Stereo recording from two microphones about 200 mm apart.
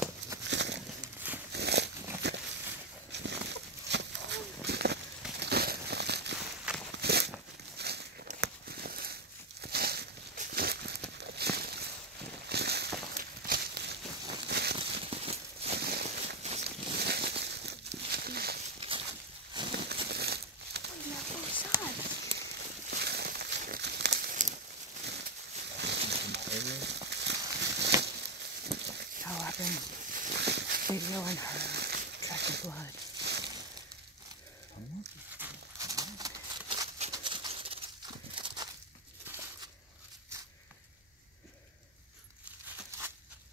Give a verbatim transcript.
Videoing her tracking blood. Mm-hmm.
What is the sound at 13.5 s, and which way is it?
Crumpling, 55° right (ahead or behind).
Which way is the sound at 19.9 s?
55° right (ahead or behind).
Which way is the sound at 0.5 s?
60° right (ahead or behind).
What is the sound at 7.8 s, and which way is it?
Crumpling, 55° right (ahead or behind).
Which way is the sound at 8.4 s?
50° right (ahead or behind).